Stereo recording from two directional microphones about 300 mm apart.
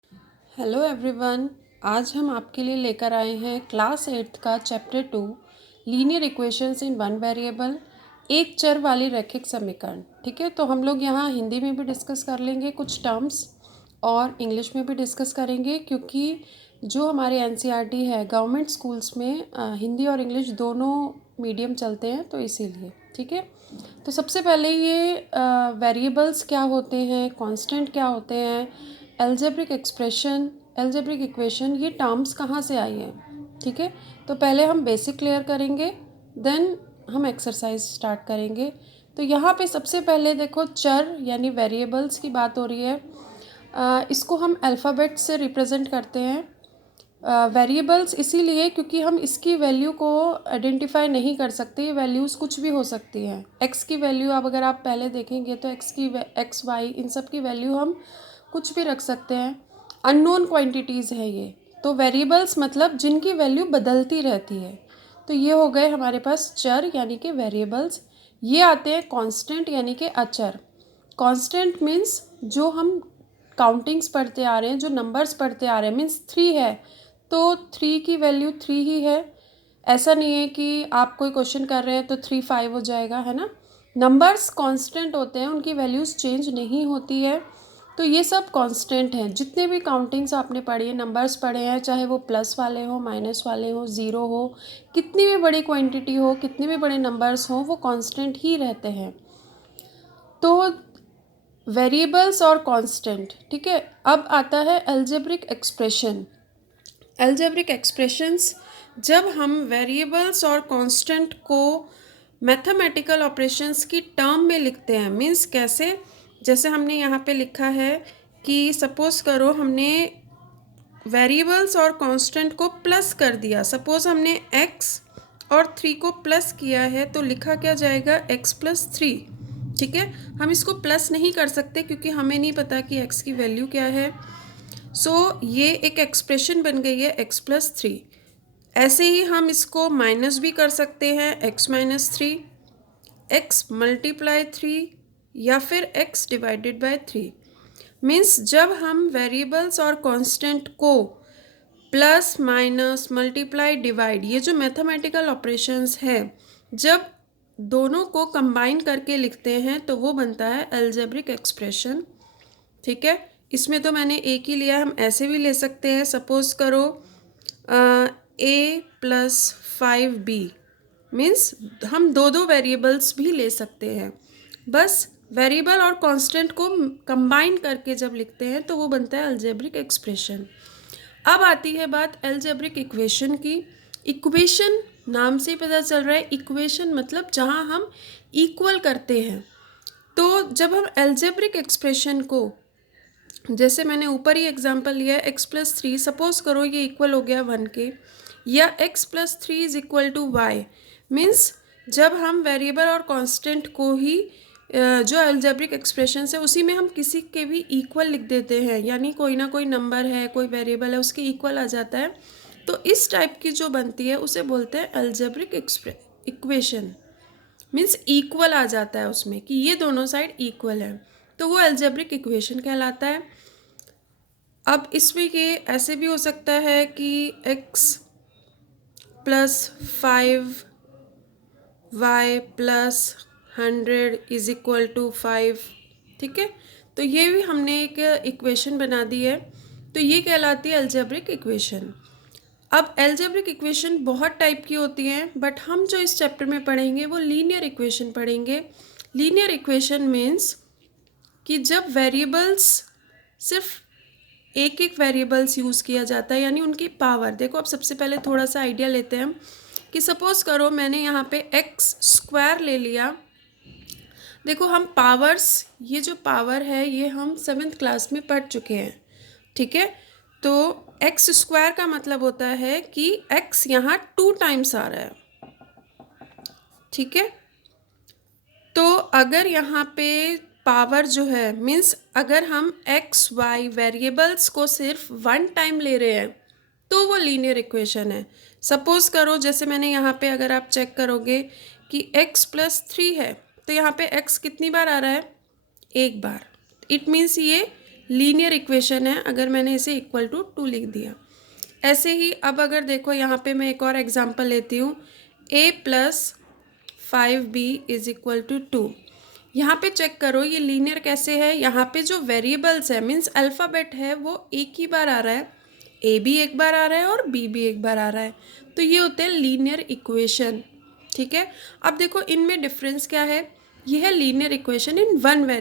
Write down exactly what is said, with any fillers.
Hello everyone, आज हम आपके लिए लेकर आए हैं क्लास एट्थ का chapter two linear equations in one variable, एक चर वाली रैखिक समीकरण। ठीक है, तो हम लोग यहाँ हिंदी में भी डिस्कस कर लेंगे कुछ टर्म्स और इंग्लिश में भी डिस्कस करेंगे, क्योंकि जो हमारे एनसीईआरटी है गवर्नमेंट स्कूल्स में आ, हिंदी और इंग्लिश दोनों मीडियम चलते हैं, तो इसीलिए। ठीक है, तो सबसे पहले ये वेरिएबल्स क्या होते हैं, कांस्टेंट क्या होते हैं, एल्जेब्रिक एक्सप्रेशन, एल्जेब्रिक इक्वेशन, ये टर्म्स कहाँ से आई हैं। ठीक है, तो पहले हम बेसिक क्लियर करेंगे, देन हम एक्सरसाइज स्टार्ट करेंगे। तो यहाँ पे सबसे पहले देखो चर यानी वेरिएबल्स की बात हो रही है। आ, इसको हम अल्फ़ाबेट से रिप्रेजेंट करते हैं वेरिएबल्स, इसीलिए क्योंकि हम इसकी वैल्यू को आइडेंटिफाई नहीं कर सकते। ये वैल्यूज़ कुछ भी हो सकती हैं। एक्स की वैल्यू अब अगर आप पहले देखेंगे तो एक्स की एक्स वाई इन सब की वैल्यू हम कुछ भी रख सकते हैं। अननोन क्वांटिटीज़ है ये, तो वेरिएबल्स मतलब जिनकी वैल्यू बदलती रहती है। तो ये हो गए हमारे पास चर यानी कि वेरिएबल्स। ये आते हैं कांस्टेंट यानी कि अचर। कांस्टेंट मीन्स जो हम काउंटिंग्स पढ़ते आ रहे हैं, जो नंबर्स पढ़ते आ रहे हैं, मीन्स थ्री है तो थ्री की वैल्यू थ्री ही है। ऐसा नहीं है कि आप कोई क्वेश्चन कर रहे हैं तो थ्री फाइव हो जाएगा, है ना। नंबर्स कांस्टेंट होते हैं, उनकी वैल्यूज़ चेंज नहीं होती है। तो ये सब कांस्टेंट हैं। जितने भी काउंटिंग्स आपने पढ़ी है, नंबर्स पढ़े हैं, चाहे वो प्लस वाले हो, माइनस वाले हो, ज़ीरो हो, कितनी भी बड़ी क्वांटिटी हो, कितने भी बड़े नंबर्स हो, वो कांस्टेंट ही रहते हैं। तो वेरिएबल्स और कांस्टेंट। ठीक है, अब आता है एल्जेब्रिक एक्सप्रेशन। एल्जेब्रिक एक्सप्रेशंस, जब हम वेरिएबल्स और कांस्टेंट को मैथमेटिकल ऑपरेशंस की टर्म में लिखते हैं, मीन्स कैसे, जैसे हमने यहाँ पे लिखा है कि सपोज़ करो हमने वेरिएबल्स और कांस्टेंट को प्लस कर दिया। सपोज़ हमने x और थ्री को प्लस किया है, तो लिखा क्या जाएगा, x प्लस थ्री। ठीक है, हम इसको प्लस नहीं कर सकते क्योंकि हमें नहीं पता कि x की वैल्यू क्या है। सो so, ये एक एक्सप्रेशन बन गई है x प्लस थ्री। ऐसे ही हम इसको माइनस भी कर सकते हैं, x minus three, x multiply three, या फिर x divided by three. Means जब हम वेरिएबल्स और कांस्टेंट को प्लस माइनस मल्टीप्लाई डिवाइड, ये जो मैथमेटिकल ऑपरेशंस है, जब दोनों को कंबाइन करके लिखते हैं तो वो बनता है एल्जेब्रिक एक्सप्रेशन। ठीक है, इसमें तो मैंने एक ही लिया, हम ऐसे भी ले सकते हैं। सपोज़ करो ए प्लस फाइव बी, मीन्स हम दो दो वेरिएबल्स भी ले सकते हैं। बस वेरिएबल और कांस्टेंट को कंबाइन करके जब लिखते हैं तो वो बनता है अलजेब्रिक एक्सप्रेशन। अब आती है बात अलजेब्रिक इक्वेशन की। इक्वेशन नाम से ही पता चल रहा है, इक्वेशन मतलब जहाँ हम इक्वल करते हैं। तो जब हम अलजेब्रिक एक्सप्रेशन को, जैसे मैंने ऊपर ही एग्जांपल लिया एक्स प्लस थ्री, सपोज करो ये इक्वल हो गया वन के, या x plus three is equal to Y, means जब हम वेरिएबल और कांस्टेंट को ही जो अलजेब्रिक एक्सप्रेशन है उसी में हम किसी के भी इक्वल लिख देते हैं, यानी कोई ना कोई नंबर है, कोई वेरिएबल है, उसके इक्वल आ जाता है, तो इस टाइप की जो बनती है उसे बोलते हैं अलजेब्रिक इक्वेशन। मीन्स इक्वल आ जाता है उसमें कि ये दोनों साइड इक्वल है, तो वो अलजेब्रिक इक्वेशन कहलाता है। अब इसमें ये ऐसे भी हो सकता है कि x plus five Y plus hundred is equal to five, ठीक है, तो ये भी हमने एक इक्वेशन बना दी है, तो ये कहलाती है अलजेब्रिक इक्वेशन। अब अलजेब्रिक इक्वेशन बहुत टाइप की होती हैं, बट हम जो इस चैप्टर में पढ़ेंगे वो लीनियर इक्वेशन पढ़ेंगे। लीनियर इक्वेशन मीन्स कि जब वेरिएबल्स सिर्फ एक एक वेरिएबल्स यूज़ किया जाता है, यानी उनकी पावर। देखो अब सबसे पहले थोड़ा सा आइडिया लेते हैं कि सपोज़ करो मैंने यहाँ पे एक्स स्क्वायर ले लिया। देखो हम पावर्स, ये जो पावर है ये हम सेवेंथ क्लास में पढ़ चुके हैं, ठीक है। तो एक्स स्क्वायर का मतलब होता है कि एक्स यहाँ टू टाइम्स आ रहा है, ठीक है। तो अगर यहाँ पे पावर जो है, मीन्स अगर हम एक्स वाई वेरिएबल्स को सिर्फ वन टाइम ले रहे हैं तो वो लीनियर इक्वेशन है। सपोज़ करो जैसे मैंने यहाँ पे, अगर आप चेक करोगे कि x प्लस थ्री है, तो यहाँ पे x कितनी बार आ रहा है, एक बार। इट मीन्स ये लीनियर इक्वेशन है अगर मैंने इसे इक्वल टू टू लिख दिया। ऐसे ही अब अगर देखो यहाँ पे मैं एक और एग्जांपल लेती हूँ, a plus five B is equal to to. यहाँ पे चेक करो ये लीनियर कैसे है, यहाँ पे जो वेरिएबल्स है मीन्स अल्फ़ाबेट है वो एक ही बार आ रहा है, a भी एक बार आ रहा है और b भी एक बार आ रहा है, तो ये होते हैं लीनियर इक्वेशन, ठीक है। अब देखो इनमें डिफरेंस क्या है, ये है linear equation in one variable.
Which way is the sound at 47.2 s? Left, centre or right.
Centre.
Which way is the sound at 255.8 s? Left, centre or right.
Right.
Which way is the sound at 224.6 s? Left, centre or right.
Right.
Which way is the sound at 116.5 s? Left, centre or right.
Right.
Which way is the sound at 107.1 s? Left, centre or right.
Right.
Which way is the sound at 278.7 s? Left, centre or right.
Right.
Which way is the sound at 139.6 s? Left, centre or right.
Right.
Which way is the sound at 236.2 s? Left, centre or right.
Right.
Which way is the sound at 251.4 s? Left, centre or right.
Right.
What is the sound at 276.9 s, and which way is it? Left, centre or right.
Speech, right.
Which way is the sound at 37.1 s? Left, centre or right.
Centre.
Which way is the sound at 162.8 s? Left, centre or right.
Right.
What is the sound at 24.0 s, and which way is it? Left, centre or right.
A woman's voice, centre.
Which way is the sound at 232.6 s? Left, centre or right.
Right.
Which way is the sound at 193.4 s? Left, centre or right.
Right.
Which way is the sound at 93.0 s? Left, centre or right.
Centre.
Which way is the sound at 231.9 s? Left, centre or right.
Right.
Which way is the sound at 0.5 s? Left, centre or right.
Centre.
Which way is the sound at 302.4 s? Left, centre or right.
Right.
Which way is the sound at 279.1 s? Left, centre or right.
Right.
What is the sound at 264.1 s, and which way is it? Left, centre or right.
A woman's voice, right.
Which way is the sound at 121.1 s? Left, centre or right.
Right.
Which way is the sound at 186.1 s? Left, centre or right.
Right.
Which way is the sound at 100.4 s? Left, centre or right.
Centre.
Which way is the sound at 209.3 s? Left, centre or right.
Right.